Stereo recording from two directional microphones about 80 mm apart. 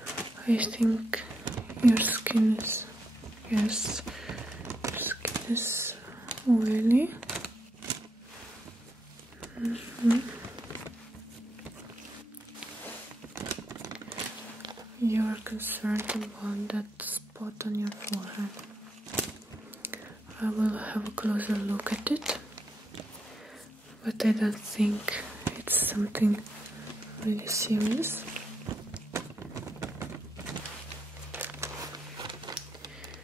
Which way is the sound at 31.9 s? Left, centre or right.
Right.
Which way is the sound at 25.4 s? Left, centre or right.
Right.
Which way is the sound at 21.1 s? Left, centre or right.
Centre.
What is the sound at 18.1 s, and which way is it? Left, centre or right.
Speech, left.